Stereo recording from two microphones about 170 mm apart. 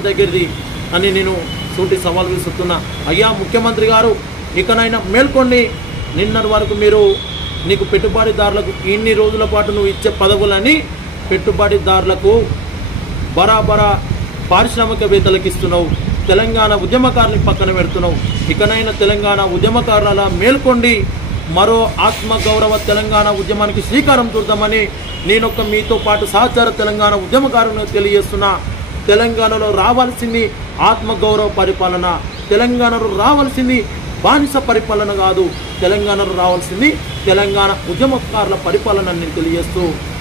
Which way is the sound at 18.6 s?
25° left (ahead or behind).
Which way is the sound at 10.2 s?
25° left (ahead or behind).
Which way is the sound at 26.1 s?
20° left (ahead or behind).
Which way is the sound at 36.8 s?
20° left (ahead or behind).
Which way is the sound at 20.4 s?
25° left (ahead or behind).